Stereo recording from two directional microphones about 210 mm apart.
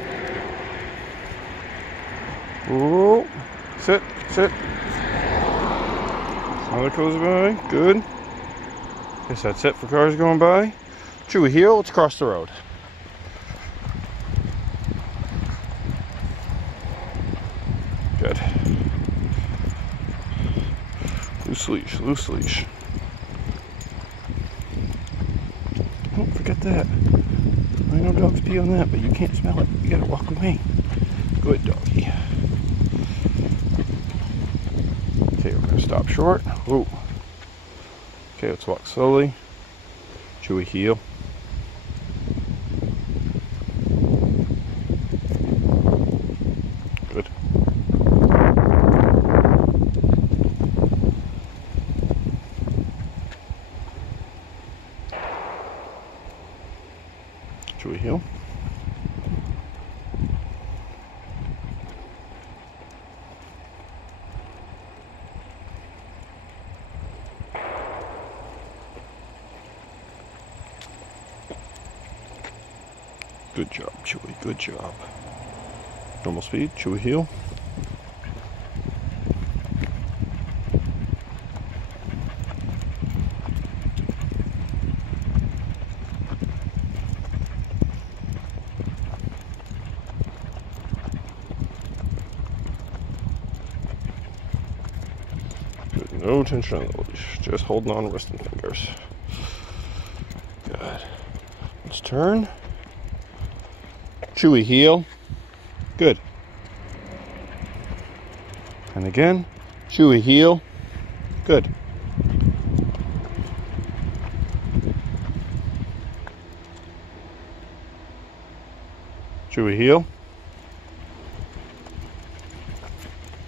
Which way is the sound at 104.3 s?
15° right (ahead or behind).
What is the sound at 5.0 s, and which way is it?
Vehicle, 45° left (ahead or behind).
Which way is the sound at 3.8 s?
10° right (ahead or behind).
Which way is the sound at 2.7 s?
10° right (ahead or behind).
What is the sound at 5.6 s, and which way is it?
Vehicle, 20° left (ahead or behind).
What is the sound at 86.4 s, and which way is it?
Clip-clop, 10° right (ahead or behind).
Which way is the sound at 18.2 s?
5° right (ahead or behind).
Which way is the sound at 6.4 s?
10° right (ahead or behind).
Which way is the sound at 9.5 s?
5° right (ahead or behind).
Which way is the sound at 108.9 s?
10° right (ahead or behind).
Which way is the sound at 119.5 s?
10° right (ahead or behind).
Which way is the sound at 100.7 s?
5° right (ahead or behind).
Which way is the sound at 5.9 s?
Centre (ahead or behind).